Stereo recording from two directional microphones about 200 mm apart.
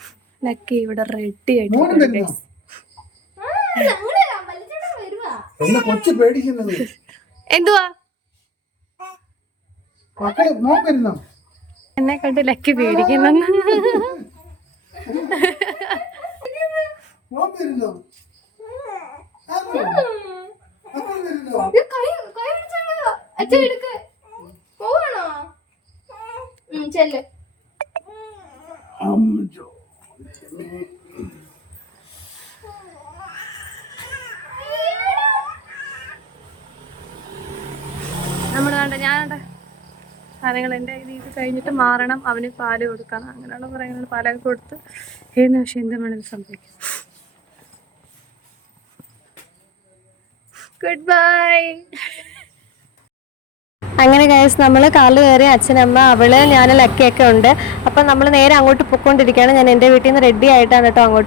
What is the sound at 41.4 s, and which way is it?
Speech, 10° left (ahead or behind).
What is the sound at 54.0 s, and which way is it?
A woman's voice, 50° left (ahead or behind).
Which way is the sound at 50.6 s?
Centre (ahead or behind).